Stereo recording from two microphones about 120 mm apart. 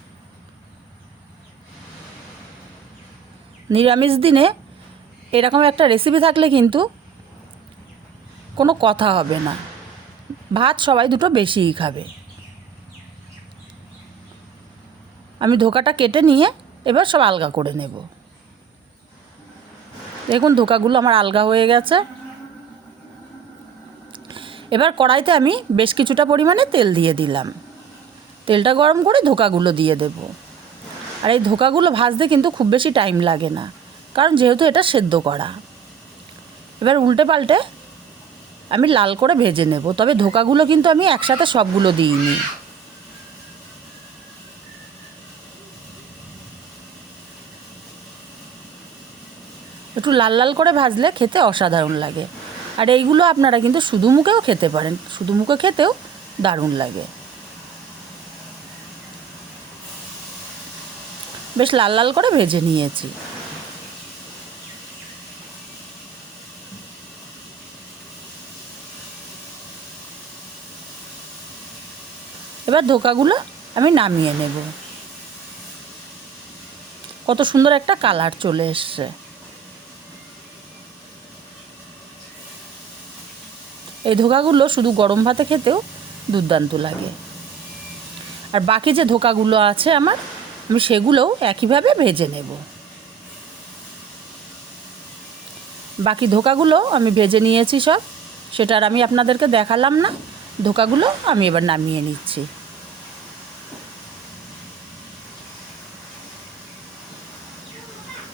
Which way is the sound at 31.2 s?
45° right (ahead or behind).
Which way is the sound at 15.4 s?
40° right (ahead or behind).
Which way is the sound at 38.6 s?
45° right (ahead or behind).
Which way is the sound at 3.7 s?
50° right (ahead or behind).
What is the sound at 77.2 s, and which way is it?
A woman's voice, 45° right (ahead or behind).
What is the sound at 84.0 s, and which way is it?
A woman's voice, 45° right (ahead or behind).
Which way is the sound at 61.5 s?
45° right (ahead or behind).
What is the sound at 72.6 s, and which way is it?
Speech, 40° right (ahead or behind).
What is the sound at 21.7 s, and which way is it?
Speech, 45° right (ahead or behind).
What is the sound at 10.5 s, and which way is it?
Speech, 45° right (ahead or behind).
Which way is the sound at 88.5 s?
50° right (ahead or behind).